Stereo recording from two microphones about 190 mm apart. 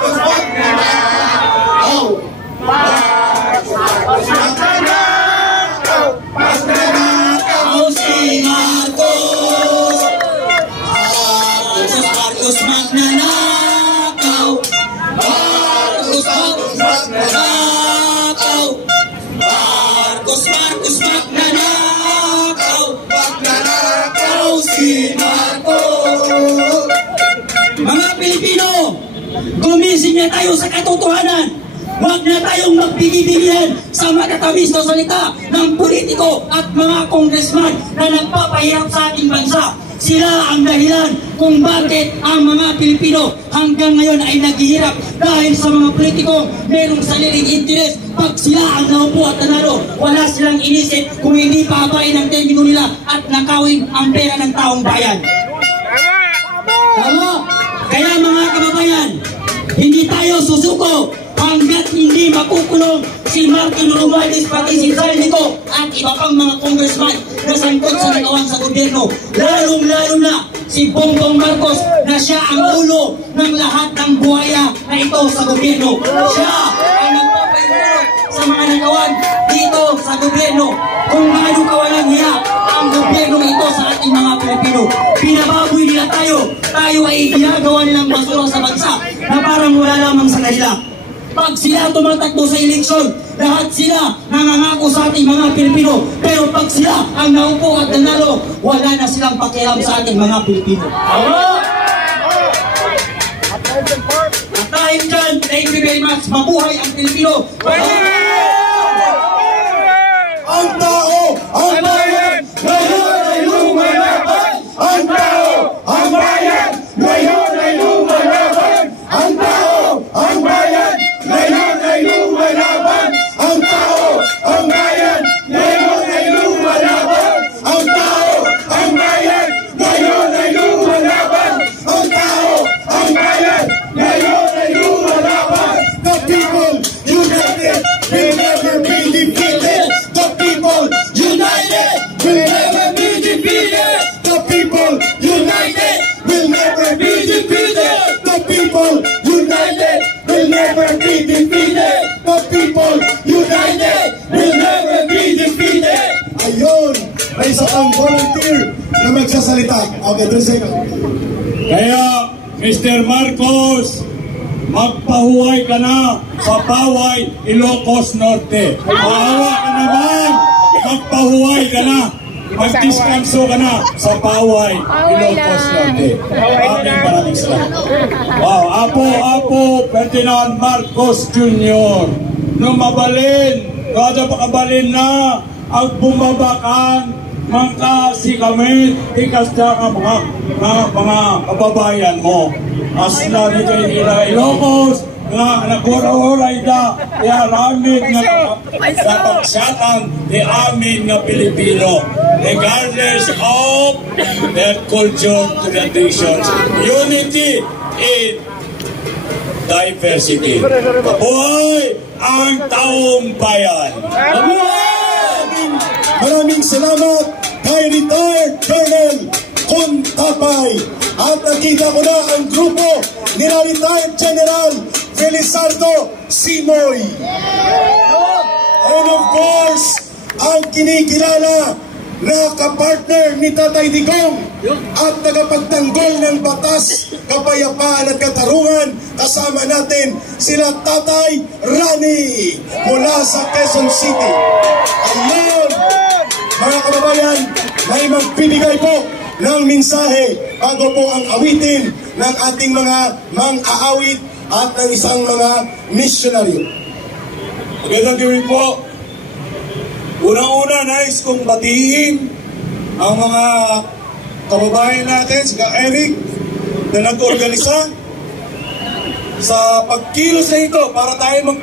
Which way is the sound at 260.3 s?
40° right (ahead or behind).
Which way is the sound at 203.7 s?
30° right (ahead or behind).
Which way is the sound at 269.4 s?
40° right (ahead or behind).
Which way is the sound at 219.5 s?
65° right (ahead or behind).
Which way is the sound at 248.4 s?
35° right (ahead or behind).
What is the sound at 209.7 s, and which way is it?
Speech, 35° right (ahead or behind).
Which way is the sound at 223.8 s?
25° right (ahead or behind).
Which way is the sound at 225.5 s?
15° right (ahead or behind).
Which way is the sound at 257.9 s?
30° right (ahead or behind).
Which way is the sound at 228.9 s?
40° right (ahead or behind).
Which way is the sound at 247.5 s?
65° right (ahead or behind).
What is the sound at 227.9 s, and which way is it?
Emergency vehicle, 60° right (ahead or behind).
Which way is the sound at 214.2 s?
35° right (ahead or behind).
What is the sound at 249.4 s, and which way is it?
A man's voice, 40° right (ahead or behind).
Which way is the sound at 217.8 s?
35° right (ahead or behind).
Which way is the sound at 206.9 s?
30° right (ahead or behind).